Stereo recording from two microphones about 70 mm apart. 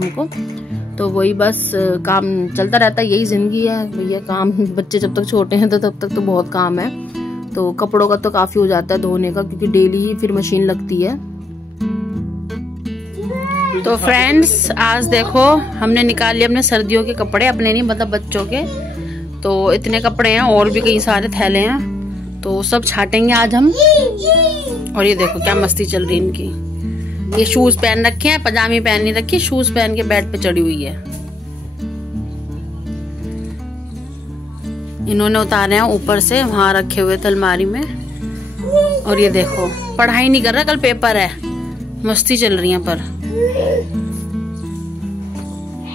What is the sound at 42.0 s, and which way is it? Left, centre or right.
Speech, right.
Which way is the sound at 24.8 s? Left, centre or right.
Centre.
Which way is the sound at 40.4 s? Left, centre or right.
Centre.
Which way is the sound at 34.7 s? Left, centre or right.
Centre.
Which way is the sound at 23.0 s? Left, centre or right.
Right.